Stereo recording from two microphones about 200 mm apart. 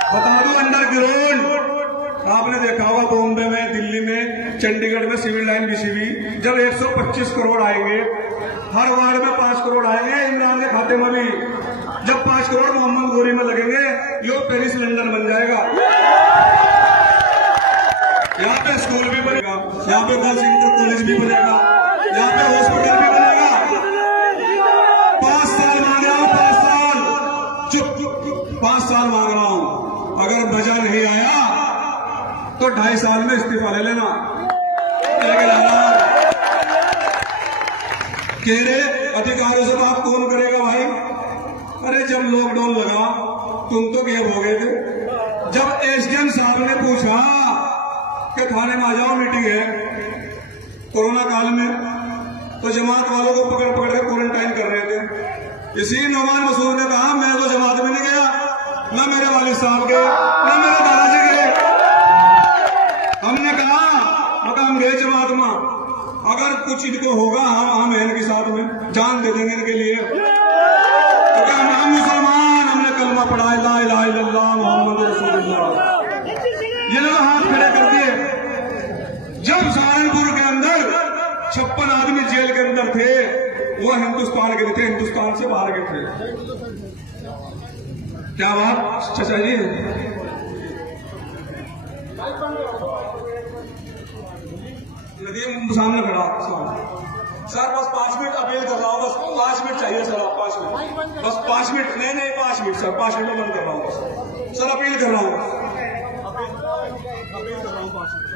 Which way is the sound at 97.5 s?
55° left (ahead or behind).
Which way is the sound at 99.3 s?
55° left (ahead or behind).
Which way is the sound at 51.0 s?
55° left (ahead or behind).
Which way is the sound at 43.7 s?
55° left (ahead or behind).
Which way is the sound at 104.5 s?
55° left (ahead or behind).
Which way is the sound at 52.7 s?
60° left (ahead or behind).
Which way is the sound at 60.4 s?
50° left (ahead or behind).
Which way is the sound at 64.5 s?
55° left (ahead or behind).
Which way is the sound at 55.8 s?
55° left (ahead or behind).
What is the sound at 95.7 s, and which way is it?
A man's voice, 55° left (ahead or behind).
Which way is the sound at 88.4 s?
55° left (ahead or behind).